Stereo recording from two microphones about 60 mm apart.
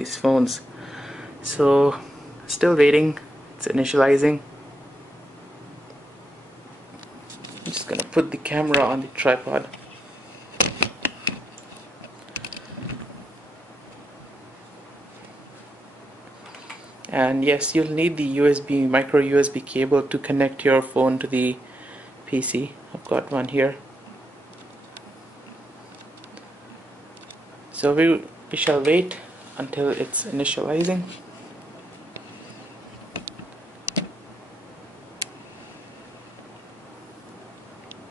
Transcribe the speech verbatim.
these phones. So still waiting, it's initializing. I'm just gonna put the camera on the tripod. And yes, you'll need the U S B, micro U S B cable to connect your phone to the P C. I've got one here. So we, we shall wait until it's initializing.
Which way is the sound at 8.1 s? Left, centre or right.
Centre.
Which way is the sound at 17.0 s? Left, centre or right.
Right.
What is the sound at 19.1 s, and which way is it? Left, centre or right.
Speech, right.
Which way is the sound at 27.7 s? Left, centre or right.
Right.